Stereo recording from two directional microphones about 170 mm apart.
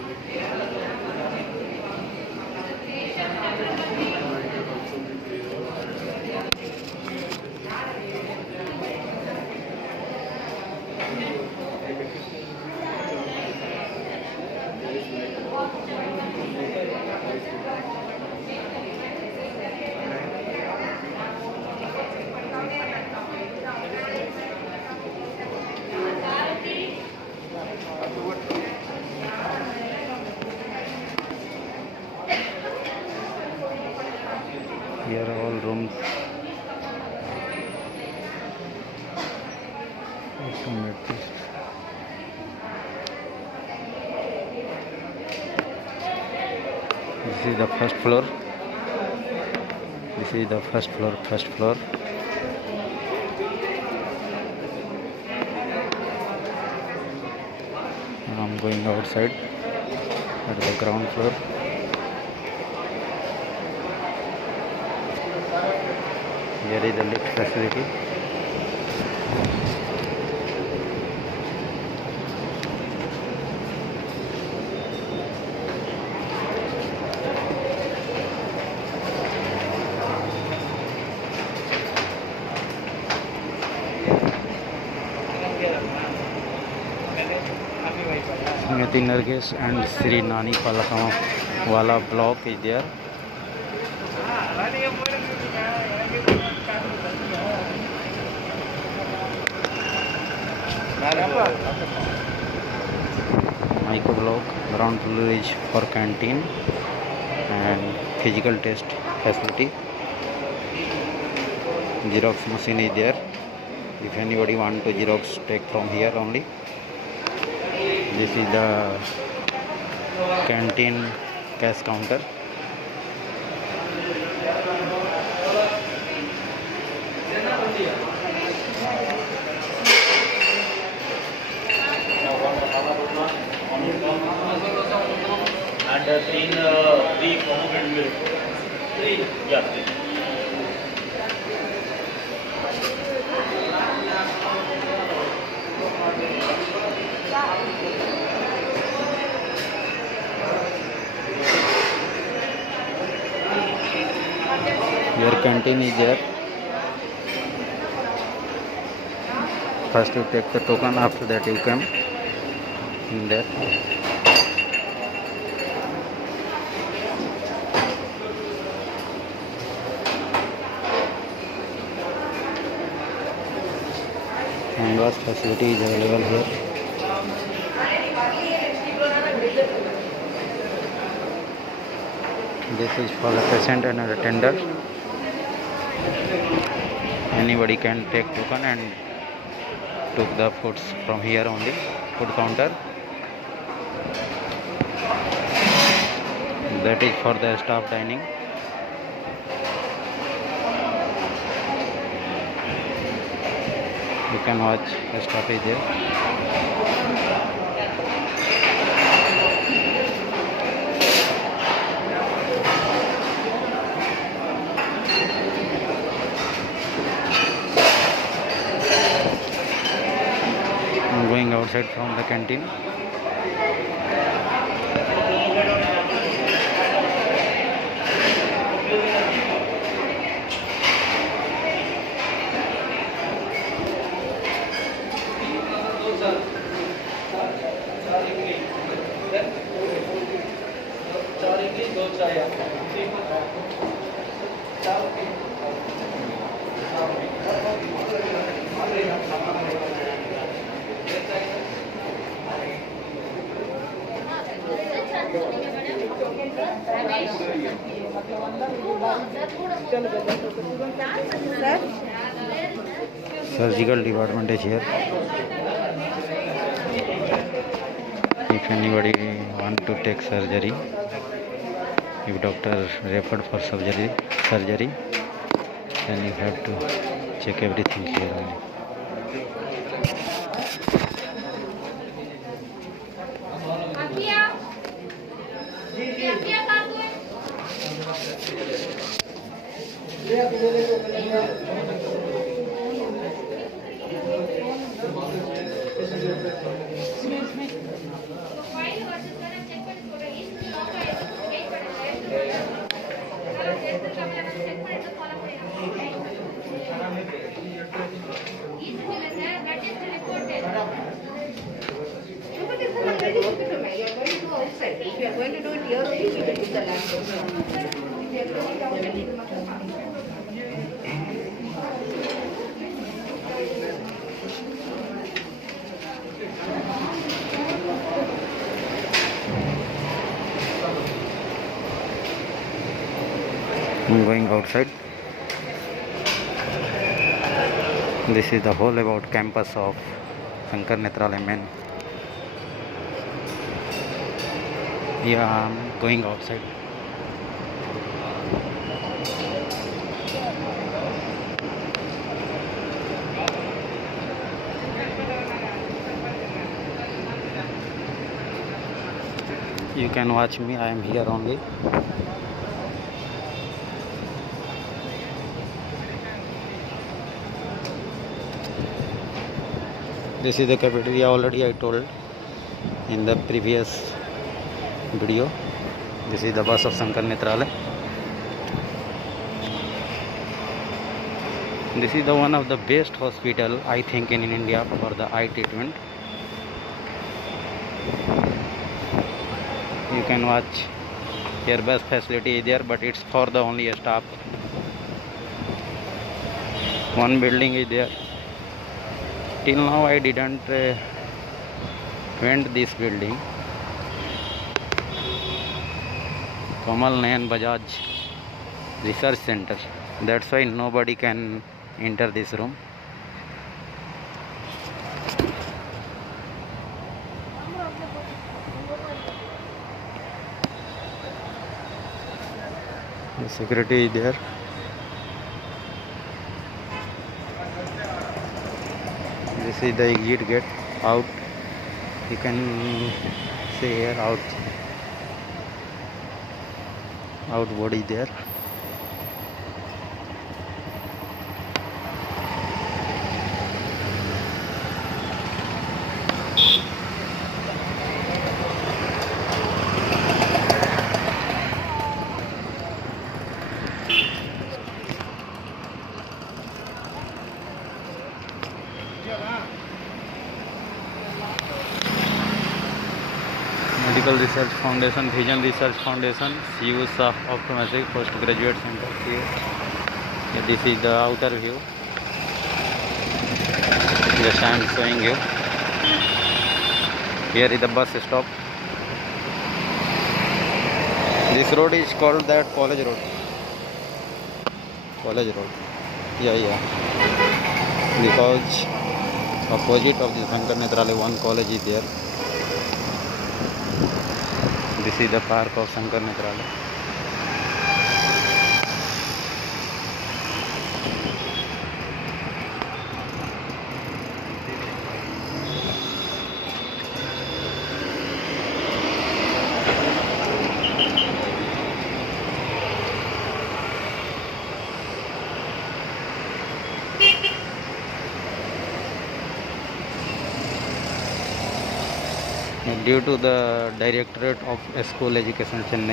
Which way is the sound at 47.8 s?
30° left (ahead or behind).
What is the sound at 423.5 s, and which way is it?
Speech, 20° left (ahead or behind).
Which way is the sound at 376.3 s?
20° left (ahead or behind).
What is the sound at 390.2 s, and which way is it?
Speech, 25° left (ahead or behind).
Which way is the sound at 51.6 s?
35° left (ahead or behind).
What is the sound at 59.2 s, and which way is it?
A man's voice, 25° left (ahead or behind).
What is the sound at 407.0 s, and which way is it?
Speech, 30° left (ahead or behind).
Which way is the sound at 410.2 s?
40° left (ahead or behind).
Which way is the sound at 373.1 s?
40° left (ahead or behind).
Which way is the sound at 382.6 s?
30° left (ahead or behind).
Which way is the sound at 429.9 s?
25° left (ahead or behind).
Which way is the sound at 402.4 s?
30° left (ahead or behind).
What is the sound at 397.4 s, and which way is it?
Speech, 30° left (ahead or behind).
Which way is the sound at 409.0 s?
25° left (ahead or behind).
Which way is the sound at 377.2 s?
Centre (ahead or behind).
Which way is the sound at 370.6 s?
45° left (ahead or behind).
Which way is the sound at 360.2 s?
40° left (ahead or behind).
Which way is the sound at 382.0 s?
20° left (ahead or behind).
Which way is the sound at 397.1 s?
10° left (ahead or behind).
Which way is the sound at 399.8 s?
25° left (ahead or behind).